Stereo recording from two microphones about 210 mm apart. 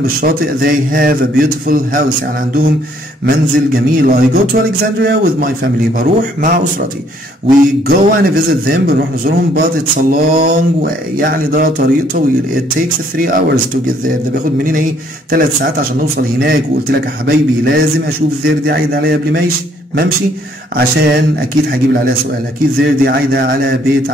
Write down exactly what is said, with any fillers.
بالشاطئ. They have a beautiful house يعني عندهم منزل جميل. I go to Alexandria with my family بروح مع أسرتي. We go and visit them بنروح نزورهم but it's a long way يعني ده طريق طويل. It takes three hours to get there. ده بياخد مننا ايه ثلاث ساعات عشان نوصل هناك. وقلت لك يا حبايبي لازم اشوف there دي عايدة عليها قبل ما امشي ما امشي عشان اكيد هجيب اللي عليها سؤال. اكيد there دي عايدة على بيت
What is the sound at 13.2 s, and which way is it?
Speech, 40° right (ahead or behind).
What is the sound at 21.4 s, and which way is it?
A man's voice, 50° right (ahead or behind).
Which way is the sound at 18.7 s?
50° right (ahead or behind).